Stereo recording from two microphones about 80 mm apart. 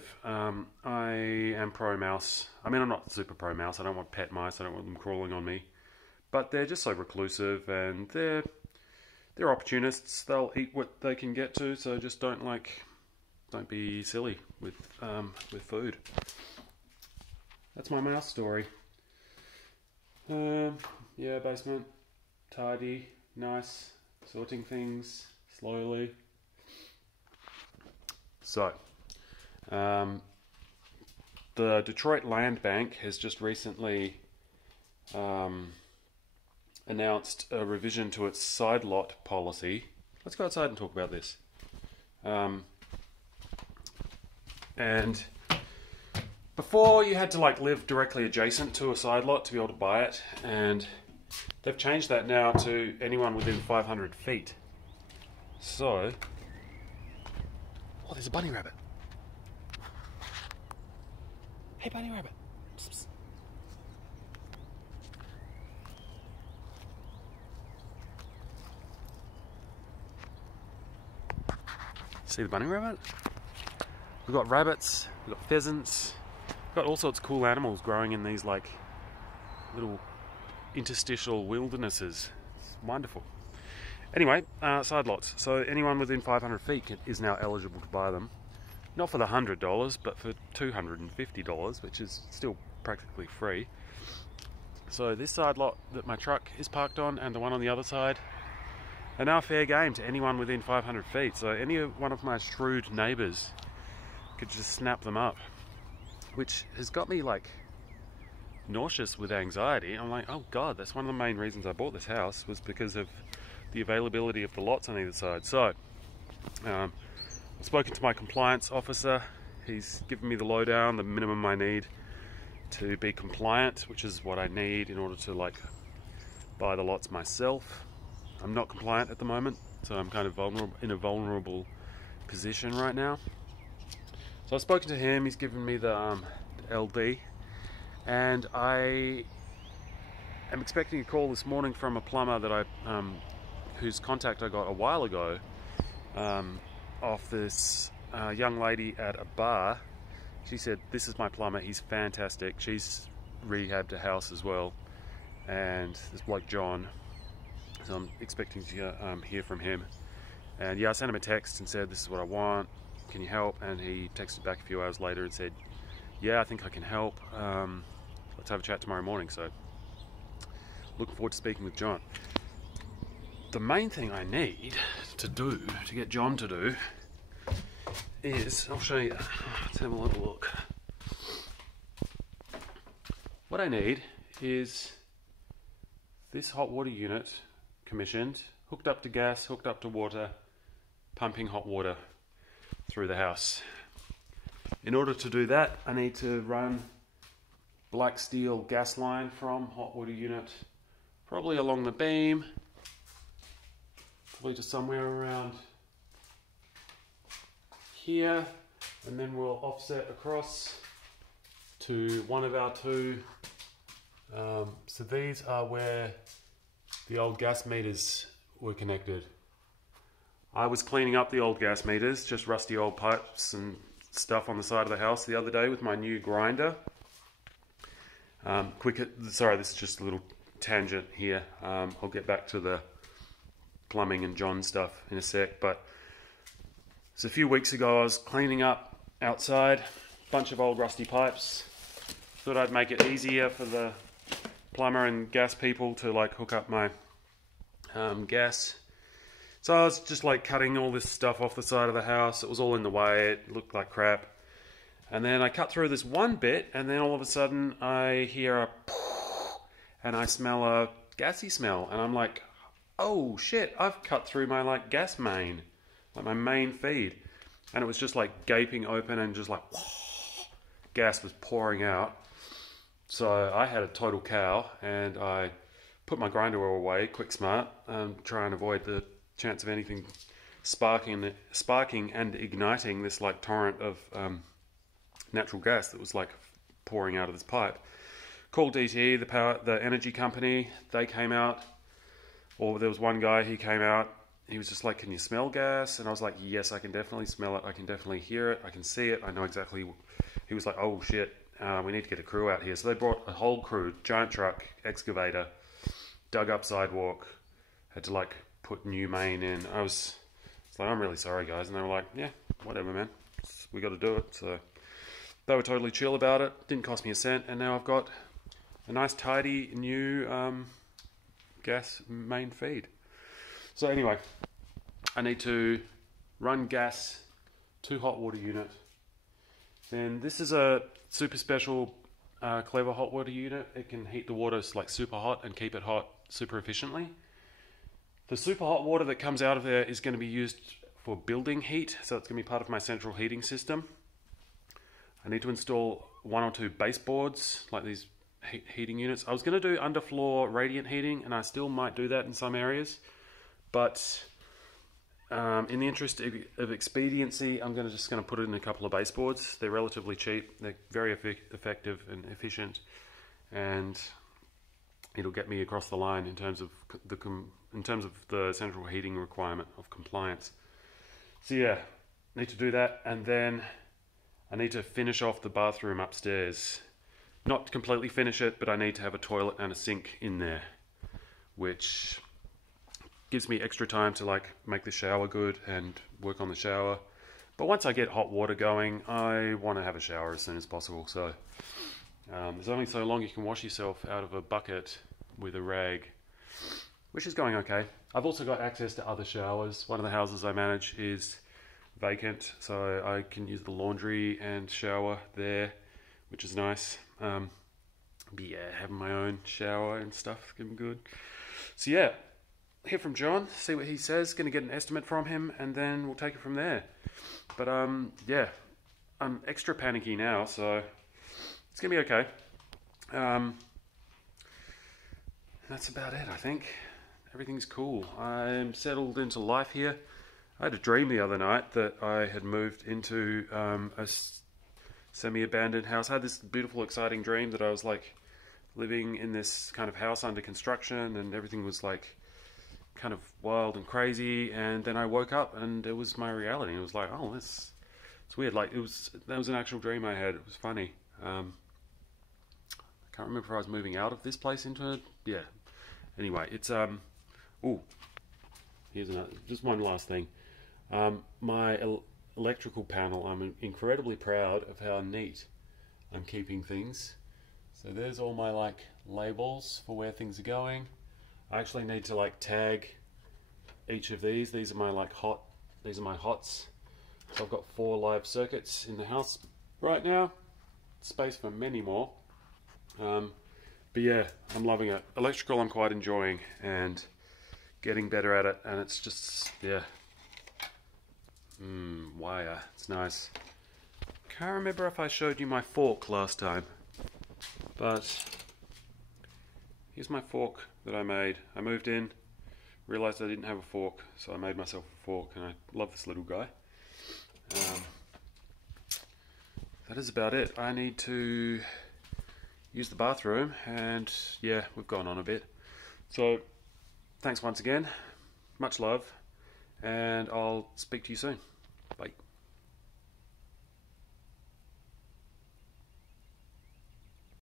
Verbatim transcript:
Um, I am pro mouse. I mean, I'm not super pro mouse. I don't want pet mice. I don't want them crawling on me. But they're just so reclusive, and they're they're opportunists. They'll eat what they can get to. So just don't like, don't be silly with um, with food. That's my mouse story. Um, yeah, basement, tidy, nice, sorting things slowly. So, um, the Detroit Land Bank has just recently um, announced a revision to its side lot policy. Let's go outside and talk about this. Um, and before you had to like live directly adjacent to a side lot to be able to buy it, and they've changed that now to anyone within five hundred feet. So, oh, there's a bunny rabbit. Hey, bunny rabbit. Psst, psst. See the bunny rabbit? We've got rabbits, we've got pheasants, we've got all sorts of cool animals growing in these like little interstitial wildernesses. It's wonderful. Anyway, uh, side lots. So anyone within five hundred feet is now eligible to buy them. Not for the one hundred dollars, but for two hundred fifty dollars, which is still practically free. So this side lot that my truck is parked on and the one on the other side are now fair game to anyone within five hundred feet. So any one of my shrewd neighbours could just snap them up, which has got me like nauseous with anxiety. I'm like, oh God, that's one of the main reasons I bought this house, was because of the availability of the lots on either side. So, um, I've spoken to my compliance officer. He's given me the lowdown, the minimum I need to be compliant, which is what I need in order to like buy the lots myself. I'm not compliant at the moment, so I'm kind of vulnerable in a vulnerable position right now. So I've spoken to him. He's given me the um, L D, and I am expecting a call this morning from a plumber that I um, whose contact I got a while ago um, off this uh, young lady at a bar. She said, this is my plumber, he's fantastic. She's rehabbed a house as well, and this bloke John, so I'm expecting to um, hear from him. And yeah, I sent him a text and said, this is what I want, can you help? And he texted back a few hours later and said, yeah, I think I can help. Um, let's have a chat tomorrow morning. So looking forward to speaking with John. The main thing I need to do, to get John to do, is, I'll show you, let's have a little look. What I need is this hot water unit commissioned, hooked up to gas, hooked up to water, pumping hot water through the house. In order to do that, I need to run black steel gas line from hot water unit, probably along the beam, probably to somewhere around here, and then we'll offset across to one of our two. Um, so these are where the old gas meters were connected. I was cleaning up the old gas meters, just rusty old pipes and stuff on the side of the house the other day with my new grinder. Um, quick, sorry, this is just a little tangent here. Um, I'll get back to the plumbing and John stuff in a sec, but so a few weeks ago I was cleaning up outside, a bunch of old rusty pipes. Thought I'd make it easier for the plumber and gas people to like hook up my um, gas. So I was just like cutting all this stuff off the side of the house. It was all in the way, it looked like crap. And then I cut through this one bit, and then all of a sudden I hear a and I smell a gassy smell, and I'm like, oh shit, I've cut through my like gas main, like my main feed. and it was just like gaping open and just like whoa, gas was pouring out. So I had a total cow, and I put my grinder oil away, quick smart, um, try and avoid the chance of anything sparking, sparking and igniting this like torrent of um, natural gas that was like pouring out of this pipe. Called D T E, the power, the energy company. They came out, or there was one guy, he came out, he was just like, can you smell gas? And I was like, yes, I can definitely smell it, I can definitely hear it, I can see it, I know exactly. He was like, oh shit, uh, we need to get a crew out here. So they brought a whole crew, giant truck, excavator, dug up sidewalk, had to like put new main in. I was, I was like, I'm really sorry guys, and they were like, yeah, whatever man, we got to do it. So they were totally chill about it, didn't cost me a cent, and now I've got a nice tidy new um, gas main feed. So anyway, I need to run gas to hot water unit. Then this is a super special uh, Clever hot water unit. It can heat the water like super hot and keep it hot super efficiently. The super hot water that comes out of there is going to be used for building heat, so it's going to be part of my central heating system. I need to install one or two baseboards, like these heat heating units. I was going to do underfloor radiant heating, and I still might do that in some areas, but um, in the interest of, of expediency, I'm gonna, just going to put it in a couple of baseboards. They're relatively cheap, they're very effective and efficient, and it'll get me across the line in terms of the in terms of the central heating requirement of compliance. So yeah, need to do that, and then I need to finish off the bathroom upstairs. Not completely finish it, but I need to have a toilet and a sink in there, which gives me extra time to like make the shower good and work on the shower. But once I get hot water going, I want to have a shower as soon as possible. So um, there's only so long you can wash yourself out of a bucket with a rag, which is going okay. I've also got access to other showers. One of the houses I manage is vacant, so I can use the laundry and shower there, which is nice. Um, but yeah, having my own shower and stuff can be good. So yeah, hear from John, see what he says, gonna get an estimate from him, and then we'll take it from there. But um, yeah, I'm extra panicky now, so it's gonna be okay. Um, that's about it, I think. Everything's cool. I'm settled into life here. I had a dream the other night that I had moved into um, a semi-abandoned house. I had this beautiful, exciting dream that I was like living in this kind of house under construction, and everything was like kind of wild and crazy. And then I woke up and it was my reality. It was like, oh, this it's weird. Like it was that was an actual dream I had. It was funny. Um, I can't remember if I was moving out of this place into it. Yeah. Anyway, it's um. Oh, here's another. Just one last thing. Um, my el electrical panel, I'm incredibly proud of how neat I'm keeping things. So there's all my like labels for where things are going. I actually need to like tag each of these. These are my like hot, these are my hots. So I've got four live circuits in the house right now. Space for many more. Um, but yeah, I'm loving it. Electrical I'm quite enjoying and getting better at it, and it's just, yeah. Mmm, wire, it's nice. Can't remember if I showed you my fork last time, but here's my fork that I made. I moved in, realized I didn't have a fork, so I made myself a fork, and I love this little guy. Um, that is about it. I need to use the bathroom, and yeah, we've gone on a bit. So, thanks once again, much love, and I'll speak to you soon. Bye.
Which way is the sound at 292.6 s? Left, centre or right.
Left.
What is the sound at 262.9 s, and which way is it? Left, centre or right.
Speech, left.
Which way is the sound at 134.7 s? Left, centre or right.
Left.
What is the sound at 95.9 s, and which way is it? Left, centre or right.
Speech, right.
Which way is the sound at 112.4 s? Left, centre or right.
Left.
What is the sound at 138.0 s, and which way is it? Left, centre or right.
Speech, left.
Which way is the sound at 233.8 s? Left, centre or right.
Left.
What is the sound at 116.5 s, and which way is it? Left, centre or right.
Speech, centre.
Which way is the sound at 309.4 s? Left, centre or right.
Left.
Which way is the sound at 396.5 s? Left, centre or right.
Left.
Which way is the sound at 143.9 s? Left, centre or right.
Left.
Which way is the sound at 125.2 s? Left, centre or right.
Left.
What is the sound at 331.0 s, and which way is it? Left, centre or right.
Speech, centre.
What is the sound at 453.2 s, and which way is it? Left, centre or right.
Speech, left.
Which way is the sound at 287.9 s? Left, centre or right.
Left.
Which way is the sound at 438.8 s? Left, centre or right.
Left.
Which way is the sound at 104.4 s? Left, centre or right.
Left.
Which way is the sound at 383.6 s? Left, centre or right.
Left.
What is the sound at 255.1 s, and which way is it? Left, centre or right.
Speech, left.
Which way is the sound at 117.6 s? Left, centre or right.
Left.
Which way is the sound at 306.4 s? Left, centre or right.
Left.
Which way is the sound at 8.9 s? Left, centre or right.
Left.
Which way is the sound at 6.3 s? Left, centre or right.
Left.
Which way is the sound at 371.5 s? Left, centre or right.
Left.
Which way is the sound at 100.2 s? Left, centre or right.
Left.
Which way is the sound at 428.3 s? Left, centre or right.
Left.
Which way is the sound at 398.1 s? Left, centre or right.
Left.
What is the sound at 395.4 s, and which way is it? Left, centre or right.
Speech, centre.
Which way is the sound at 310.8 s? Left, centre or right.
Left.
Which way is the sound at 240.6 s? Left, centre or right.
Left.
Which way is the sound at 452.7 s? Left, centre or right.
Left.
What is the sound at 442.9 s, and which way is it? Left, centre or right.
Speech, left.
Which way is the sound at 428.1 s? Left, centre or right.
Left.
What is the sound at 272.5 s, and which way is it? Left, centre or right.
Speech, left.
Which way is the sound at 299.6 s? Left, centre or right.
Left.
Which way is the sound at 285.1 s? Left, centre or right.
Left.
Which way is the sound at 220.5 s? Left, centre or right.
Left.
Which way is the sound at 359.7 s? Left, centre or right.
Left.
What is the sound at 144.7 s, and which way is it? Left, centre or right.
Speech, left.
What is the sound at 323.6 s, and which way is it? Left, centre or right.
Speech, left.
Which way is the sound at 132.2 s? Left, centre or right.
Left.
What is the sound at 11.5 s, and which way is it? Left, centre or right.
Speech, left.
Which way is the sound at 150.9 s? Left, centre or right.
Left.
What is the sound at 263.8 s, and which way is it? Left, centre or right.
Speech, left.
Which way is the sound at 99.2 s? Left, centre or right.
Centre.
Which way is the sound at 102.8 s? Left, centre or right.
Centre.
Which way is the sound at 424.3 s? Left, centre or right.
Left.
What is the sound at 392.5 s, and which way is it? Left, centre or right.
Speech, left.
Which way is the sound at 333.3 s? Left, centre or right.
Centre.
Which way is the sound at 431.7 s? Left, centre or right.
Left.